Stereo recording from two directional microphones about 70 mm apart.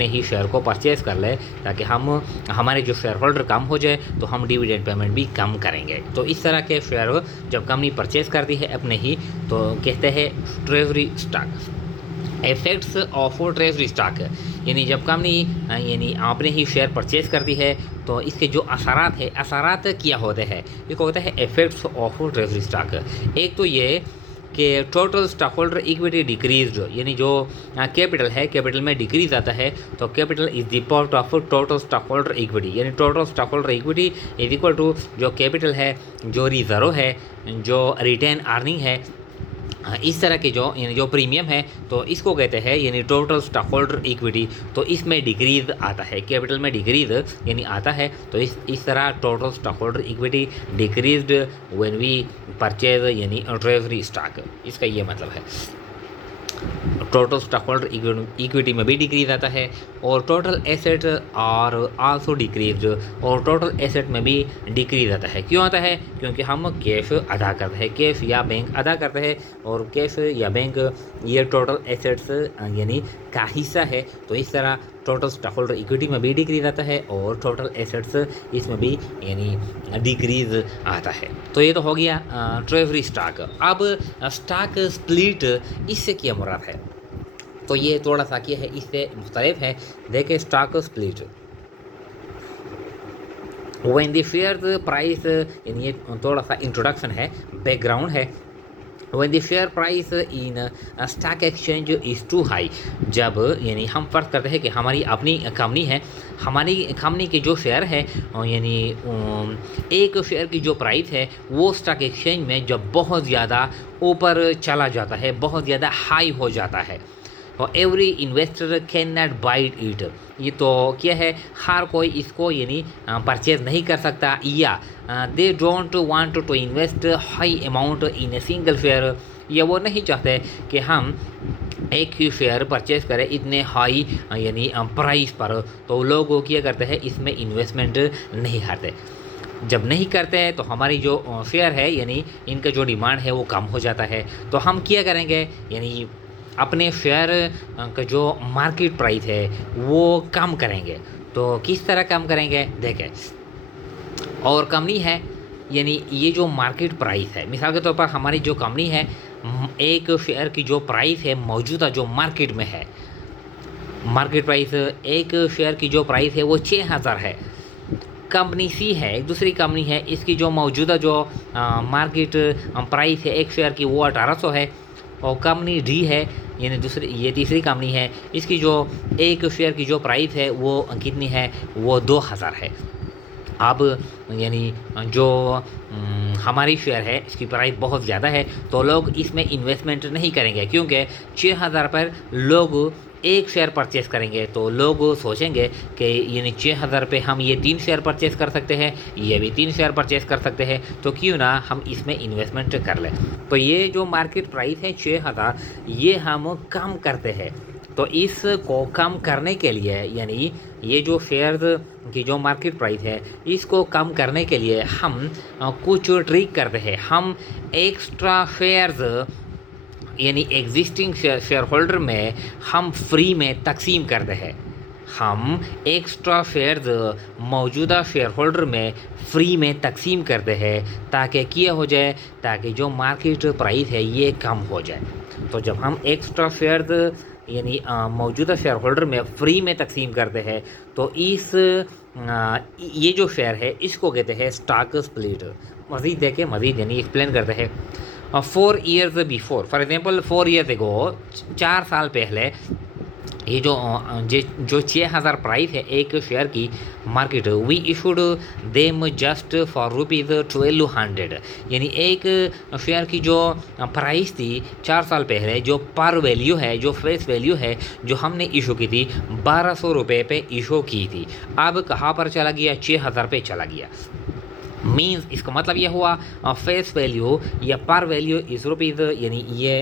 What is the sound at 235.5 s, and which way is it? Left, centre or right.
Speech, left.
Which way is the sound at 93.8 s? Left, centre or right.
Left.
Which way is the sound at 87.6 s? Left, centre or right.
Left.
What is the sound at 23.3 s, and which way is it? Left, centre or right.
A man's voice, left.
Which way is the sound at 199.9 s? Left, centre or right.
Left.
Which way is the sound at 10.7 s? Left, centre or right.
Left.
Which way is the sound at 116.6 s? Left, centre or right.
Left.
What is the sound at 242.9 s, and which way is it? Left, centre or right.
Speech, centre.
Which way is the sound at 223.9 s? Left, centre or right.
Left.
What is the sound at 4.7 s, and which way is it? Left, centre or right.
Speech, left.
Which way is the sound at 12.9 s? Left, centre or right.
Left.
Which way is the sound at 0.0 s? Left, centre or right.
Left.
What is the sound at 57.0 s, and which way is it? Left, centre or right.
Speech, left.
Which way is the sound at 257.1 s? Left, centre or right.
Left.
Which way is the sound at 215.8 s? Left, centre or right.
Left.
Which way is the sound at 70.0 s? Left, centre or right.
Left.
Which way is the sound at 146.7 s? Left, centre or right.
Left.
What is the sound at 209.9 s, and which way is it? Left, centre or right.
Speech, left.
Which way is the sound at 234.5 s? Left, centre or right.
Left.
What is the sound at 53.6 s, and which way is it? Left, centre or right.
Speech, left.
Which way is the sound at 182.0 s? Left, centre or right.
Left.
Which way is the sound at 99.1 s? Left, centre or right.
Left.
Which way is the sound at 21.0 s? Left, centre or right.
Left.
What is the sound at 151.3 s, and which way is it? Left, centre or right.
A man's voice, left.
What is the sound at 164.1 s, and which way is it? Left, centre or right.
Speech, left.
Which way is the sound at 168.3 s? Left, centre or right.
Left.